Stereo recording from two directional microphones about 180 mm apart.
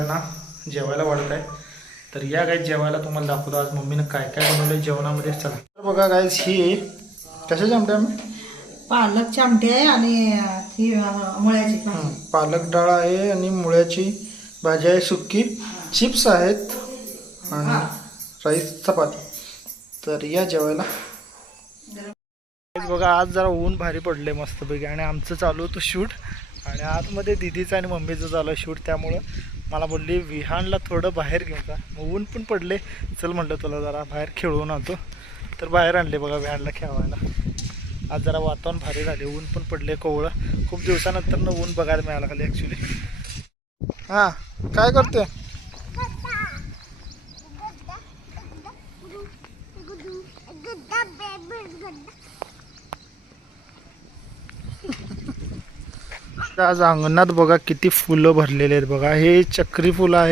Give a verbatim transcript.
ना जेवायला वाढत आहे. तर या गाईज जेवायला तुम्हाला दाखवतो आज मम्मीनं काय काय बनवलंय जेवणामध्ये. चला तर बघा गाईज ही कशाची आमटी आहे? पालकची आमटी आहे आणि ही मुळ्याची. पालक डाळ आहे आणि मुळ्याची भाजी आहे सुक्की, चिप्स आहेत आणि राईस चपाती. तर या जेवायला. बघा आज जरा ऊन भारी पडले मस्तपैकी आणि आमचं चालू होतं शूट आणि आतमध्ये दिदीचं आणि मम्मीचं चालू आहे शूट. त्यामुळं मला बोलली विहानला थोडं बाहेर घेऊन जा. मग ऊन पण पडले, चल म्हटलं तुला जरा बाहेर खेळून आणतो. तर बाहेर आणले बघा विहानला खेळवायला. आज जरा वातावरण भारी झाले, ऊन पण पडले कोवळं. खूप दिवसानंतर न ऊन बघायला मिळालं खाली ॲक्च्युली. हां काय करते? आज अंगणात बघा किती फुलं भरलेले आहेत बघा. हे चक्री फुलं आहेत.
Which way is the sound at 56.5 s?
Centre (ahead or behind).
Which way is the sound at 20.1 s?
Centre (ahead or behind).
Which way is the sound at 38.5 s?
Centre (ahead or behind).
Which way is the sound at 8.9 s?
45° right (ahead or behind).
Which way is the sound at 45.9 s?
5° left (ahead or behind).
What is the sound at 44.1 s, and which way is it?
Speech, centre (ahead or behind).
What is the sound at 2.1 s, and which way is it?
Speech, centre (ahead or behind).